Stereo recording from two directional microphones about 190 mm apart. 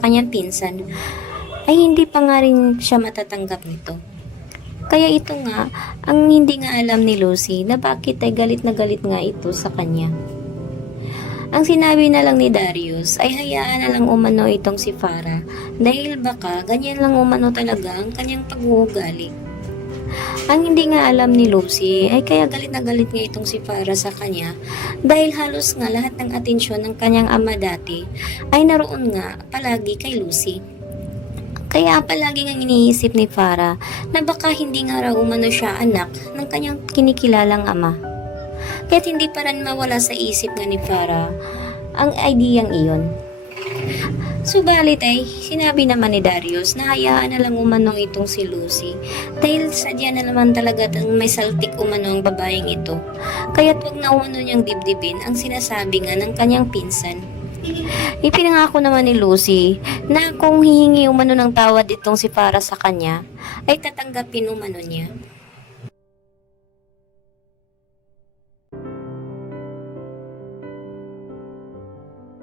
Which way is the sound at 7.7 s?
40° left (ahead or behind).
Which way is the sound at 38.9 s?
50° left (ahead or behind).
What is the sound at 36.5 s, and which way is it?
A woman's voice, 50° left (ahead or behind).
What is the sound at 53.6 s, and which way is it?
Speech, 55° left (ahead or behind).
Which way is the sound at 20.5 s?
50° left (ahead or behind).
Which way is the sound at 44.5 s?
50° left (ahead or behind).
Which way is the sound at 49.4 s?
50° left (ahead or behind).